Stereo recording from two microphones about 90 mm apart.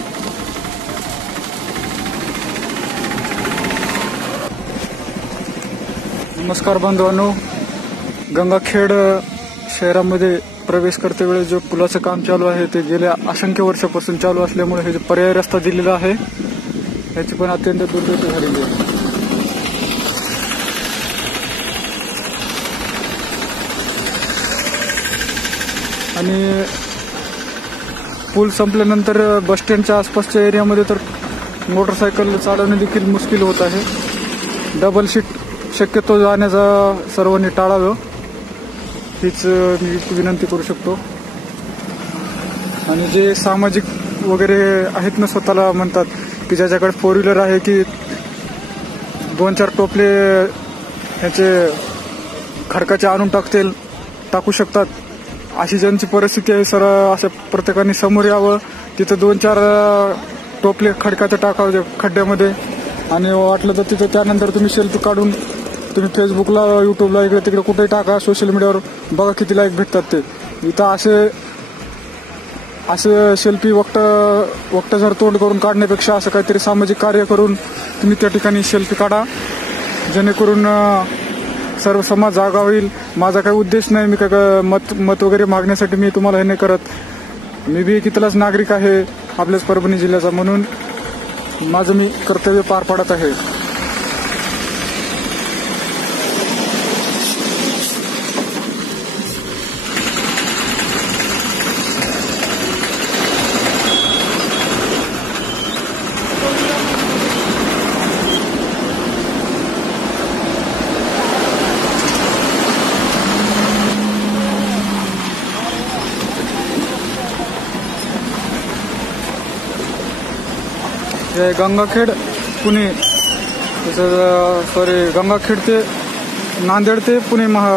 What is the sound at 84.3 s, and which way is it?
Speech, 5° left (ahead or behind).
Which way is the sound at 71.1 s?
60° left (ahead or behind).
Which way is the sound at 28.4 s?
25° right (ahead or behind).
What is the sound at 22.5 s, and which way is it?
Vehicle, centre (ahead or behind).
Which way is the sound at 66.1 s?
85° left.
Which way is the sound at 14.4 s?
Centre (ahead or behind).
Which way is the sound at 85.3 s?
20° left (ahead or behind).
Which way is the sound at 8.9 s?
15° right (ahead or behind).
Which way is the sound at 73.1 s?
65° left (ahead or behind).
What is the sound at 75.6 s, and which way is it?
Speech, 50° left (ahead or behind).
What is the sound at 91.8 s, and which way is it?
Speech, 65° left (ahead or behind).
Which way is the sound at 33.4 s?
Centre (ahead or behind).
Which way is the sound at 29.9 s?
25° right (ahead or behind).